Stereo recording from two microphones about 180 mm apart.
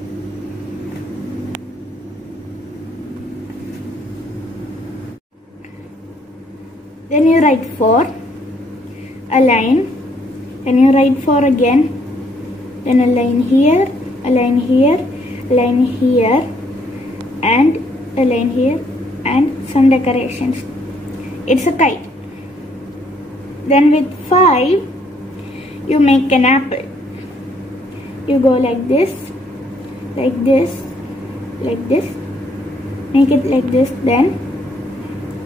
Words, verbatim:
Then you write for a line, then you write for again, then a line here, a line here, a line here, and a line here, and some decorations. It's a kite. Then with five, you make an apple. You go like this, like this, like this, make it like this, then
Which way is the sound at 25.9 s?
35° left (ahead or behind).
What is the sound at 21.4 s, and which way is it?
A woman's voice, 40° left (ahead or behind).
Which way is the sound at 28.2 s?
35° left (ahead or behind).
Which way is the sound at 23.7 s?
35° left (ahead or behind).